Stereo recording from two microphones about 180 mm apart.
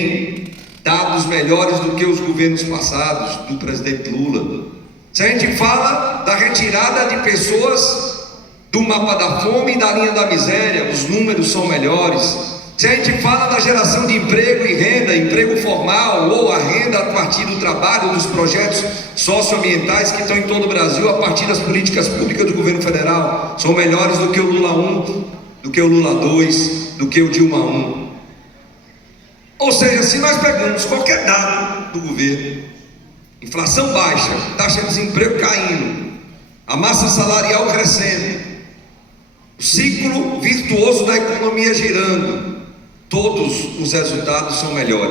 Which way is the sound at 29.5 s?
70° left (ahead or behind).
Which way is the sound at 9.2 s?
70° left (ahead or behind).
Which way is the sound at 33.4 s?
70° left (ahead or behind).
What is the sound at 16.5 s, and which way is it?
Speech, 75° left (ahead or behind).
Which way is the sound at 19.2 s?
70° left (ahead or behind).